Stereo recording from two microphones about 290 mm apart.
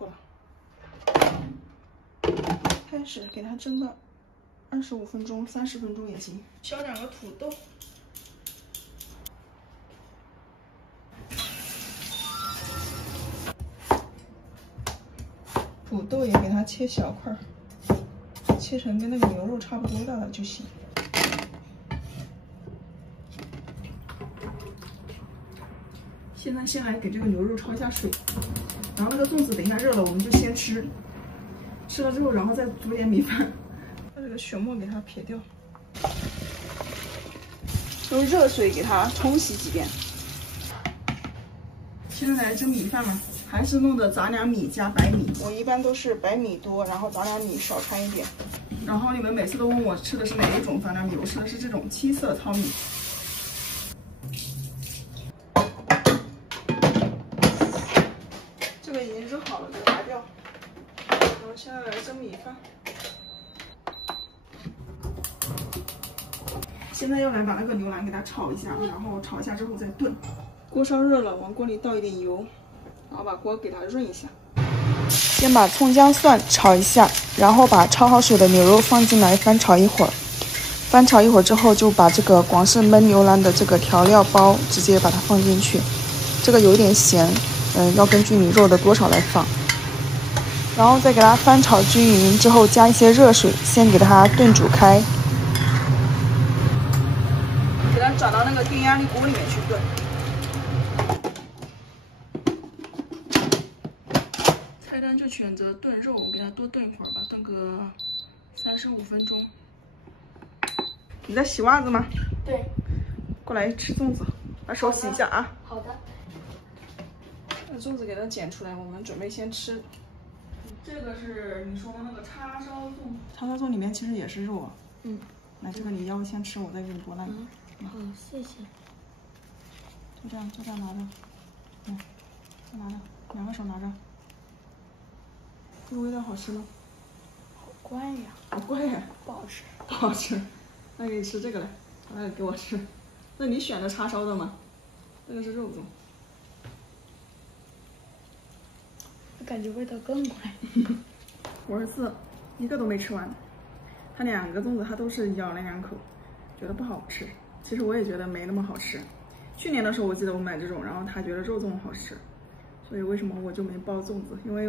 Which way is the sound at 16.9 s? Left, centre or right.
Right.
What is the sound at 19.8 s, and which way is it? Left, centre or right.
A woman's voice, centre.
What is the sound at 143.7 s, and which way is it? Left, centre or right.
Speech, left.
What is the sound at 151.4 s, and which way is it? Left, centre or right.
A woman's voice, centre.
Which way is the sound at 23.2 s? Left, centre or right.
Centre.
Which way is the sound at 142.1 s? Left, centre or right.
Centre.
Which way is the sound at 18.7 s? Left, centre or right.
Right.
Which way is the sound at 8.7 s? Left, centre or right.
Centre.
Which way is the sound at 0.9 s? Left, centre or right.
Centre.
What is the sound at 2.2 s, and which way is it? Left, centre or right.
Cash register, centre.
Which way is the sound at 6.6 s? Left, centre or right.
Centre.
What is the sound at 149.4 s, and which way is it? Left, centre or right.
A woman's voice, centre.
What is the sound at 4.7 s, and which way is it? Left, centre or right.
A woman's voice, centre.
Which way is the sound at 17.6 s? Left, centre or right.
Centre.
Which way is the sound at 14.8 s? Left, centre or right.
Centre.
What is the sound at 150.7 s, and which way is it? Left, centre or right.
Speech, left.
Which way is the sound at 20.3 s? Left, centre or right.
Centre.